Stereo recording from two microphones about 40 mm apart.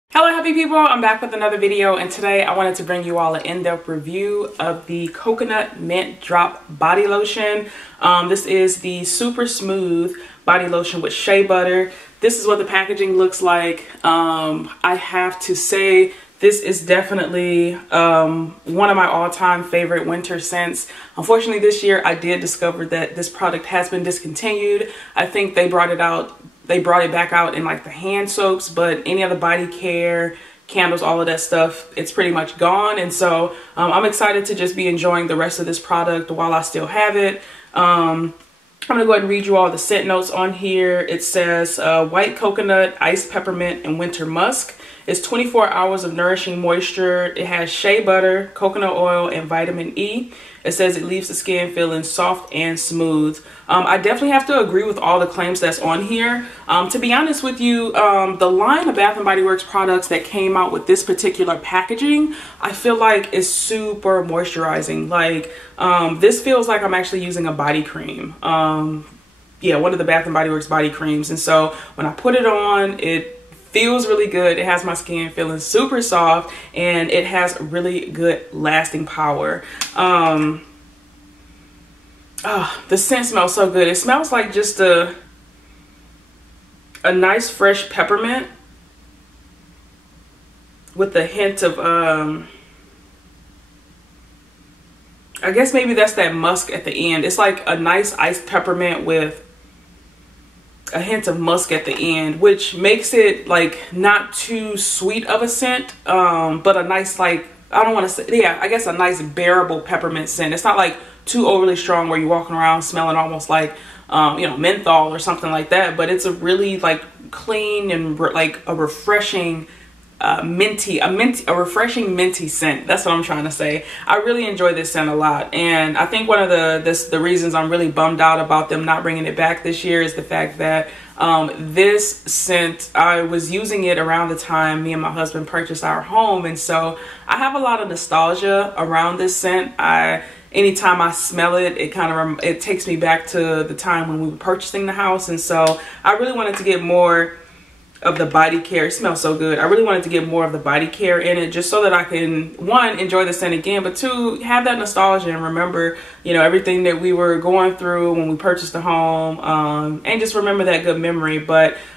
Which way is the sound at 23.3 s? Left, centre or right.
Centre.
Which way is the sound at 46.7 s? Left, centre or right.
Right.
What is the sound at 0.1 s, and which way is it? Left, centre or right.
Speech, centre.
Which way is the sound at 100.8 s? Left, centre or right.
Centre.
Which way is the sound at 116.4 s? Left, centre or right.
Centre.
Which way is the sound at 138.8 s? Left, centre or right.
Centre.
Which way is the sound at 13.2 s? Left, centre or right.
Left.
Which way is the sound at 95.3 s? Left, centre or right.
Centre.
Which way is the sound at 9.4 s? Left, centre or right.
Centre.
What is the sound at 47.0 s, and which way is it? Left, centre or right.
Speech, centre.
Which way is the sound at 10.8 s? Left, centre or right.
Centre.